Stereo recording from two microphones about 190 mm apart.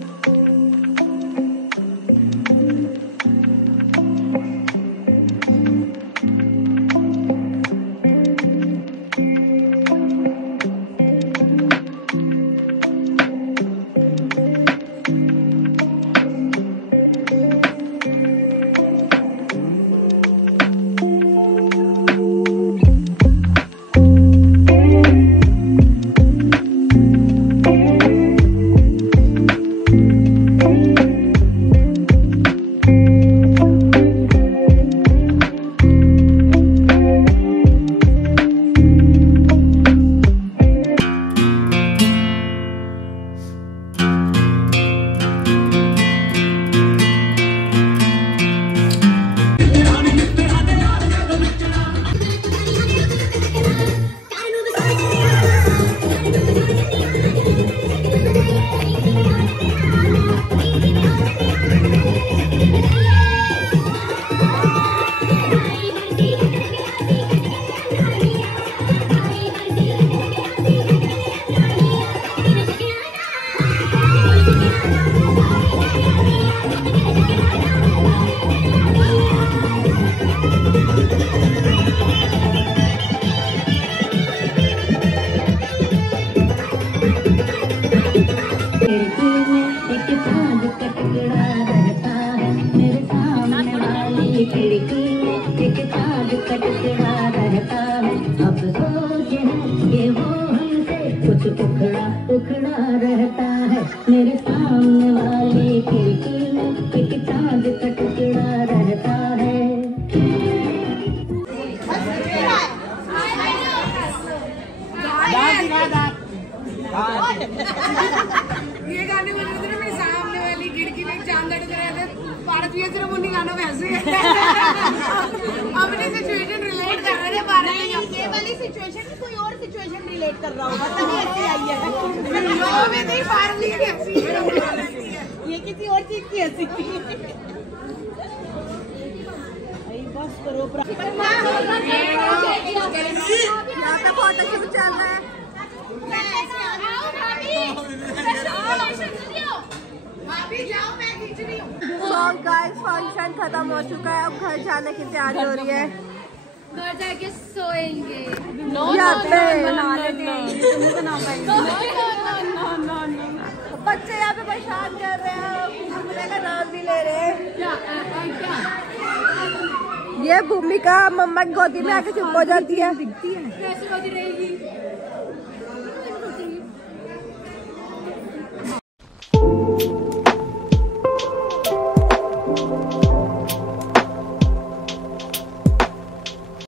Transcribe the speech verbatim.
उखड़ा उखड़ा रहता है मेरे सामने वाली खिड़की में एक चांद का टुकड़ा रहता है। ये गाने बज रहे थे मेरे सामने वाली खिड़की में एक चांद का टुकड़ा रहता है। भारत भी सिर्फ उन्हीं गानों में हंसी है। अपनी सिचुएशन रिलेट कर रहे हैं। भारत ये वाली सिचुएशन में कोई और सिचुएशन रिलेट कर रहा होगा तभी ऐसी आई है। में नहीं भारत की हंसी है, ये किसी और चीज की हंसी थी। बस करो फोटो चल रहा है। गाइस फंक्शन खत्म हो चुका है, अब घर जाने की तैयारी हो रही है। घर जाके सोएंगे। बच्चे यहाँ पे परेशान कर रहे हैं, का नाम भी ले रहे हैं। ये भूमिका मम्मा की गोदी में आके चुप हो जाती है। कैसे गोदी रहेगी?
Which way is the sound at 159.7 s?
5° left (ahead or behind).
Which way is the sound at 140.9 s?
Centre (ahead or behind).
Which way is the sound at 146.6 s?
Centre (ahead or behind).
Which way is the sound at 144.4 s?
15° right (ahead or behind).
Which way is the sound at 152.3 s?
15° right (ahead or behind).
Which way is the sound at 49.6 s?
Centre (ahead or behind).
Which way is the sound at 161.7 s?
Centre (ahead or behind).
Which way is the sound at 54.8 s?
Centre (ahead or behind).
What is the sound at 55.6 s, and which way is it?
Music, 20° right (ahead or behind).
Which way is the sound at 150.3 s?
60° left (ahead or behind).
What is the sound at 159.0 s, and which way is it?
A woman's voice, 5° right (ahead or behind).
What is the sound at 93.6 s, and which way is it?
Music, centre (ahead or behind).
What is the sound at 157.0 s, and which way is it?
A woman's voice, 5° left (ahead or behind).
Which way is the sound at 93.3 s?
15° right (ahead or behind).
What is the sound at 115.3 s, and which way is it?
Chatter, centre (ahead or behind).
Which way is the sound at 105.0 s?
Centre (ahead or behind).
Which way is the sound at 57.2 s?
55° right (ahead or behind).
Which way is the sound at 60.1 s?
Centre (ahead or behind).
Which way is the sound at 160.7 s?
Centre (ahead or behind).